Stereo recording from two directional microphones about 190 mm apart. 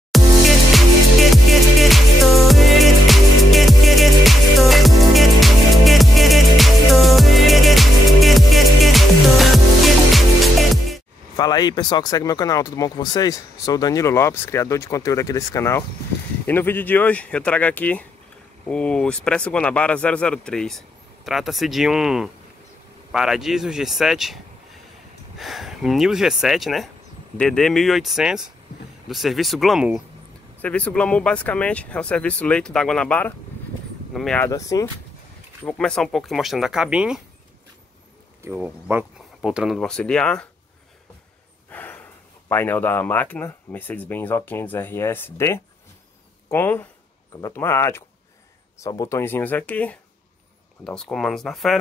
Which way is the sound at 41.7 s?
10° left (ahead or behind).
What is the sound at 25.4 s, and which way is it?
Speech, centre (ahead or behind).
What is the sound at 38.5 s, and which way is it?
Speech, 5° right (ahead or behind).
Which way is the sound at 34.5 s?
15° left (ahead or behind).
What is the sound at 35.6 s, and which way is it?
Speech, 5° left (ahead or behind).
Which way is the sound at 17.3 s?
5° left (ahead or behind).